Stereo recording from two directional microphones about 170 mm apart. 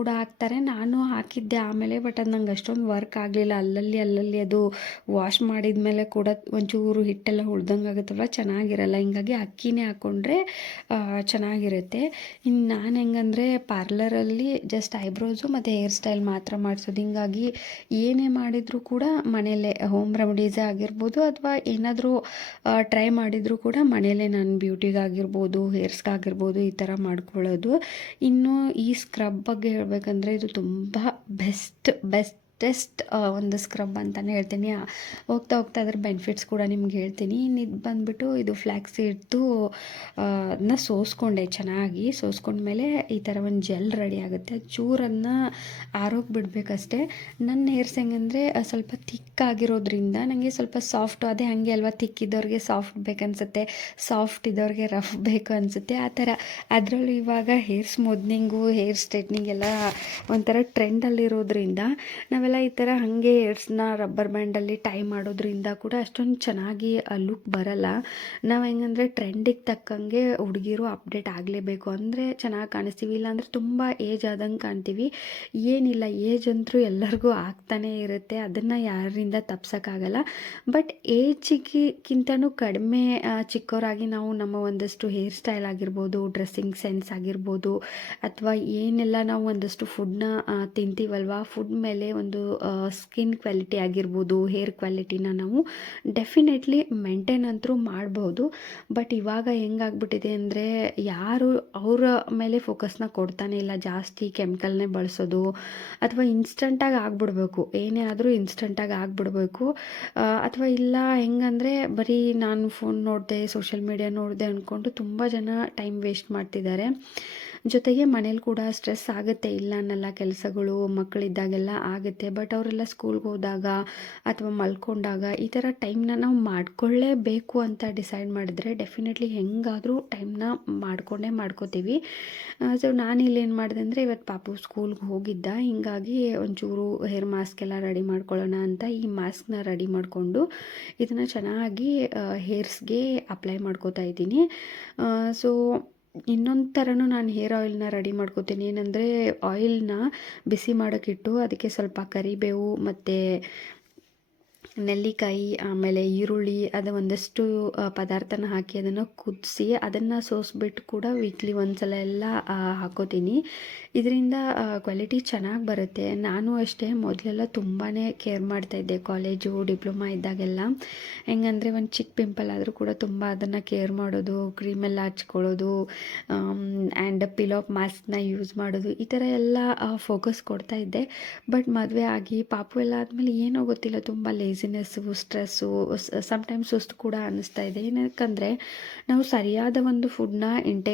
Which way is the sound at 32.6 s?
20° left (ahead or behind).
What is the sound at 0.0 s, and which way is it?
Speech, 30° left (ahead or behind).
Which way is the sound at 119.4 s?
15° left (ahead or behind).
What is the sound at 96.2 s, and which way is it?
A woman's voice, 15° left (ahead or behind).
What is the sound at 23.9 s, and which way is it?
Speech, 30° left (ahead or behind).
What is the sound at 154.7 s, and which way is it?
A woman's voice, 20° left (ahead or behind).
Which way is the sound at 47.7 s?
20° left (ahead or behind).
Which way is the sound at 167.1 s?
15° left (ahead or behind).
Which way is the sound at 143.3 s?
20° left (ahead or behind).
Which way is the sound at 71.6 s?
15° left (ahead or behind).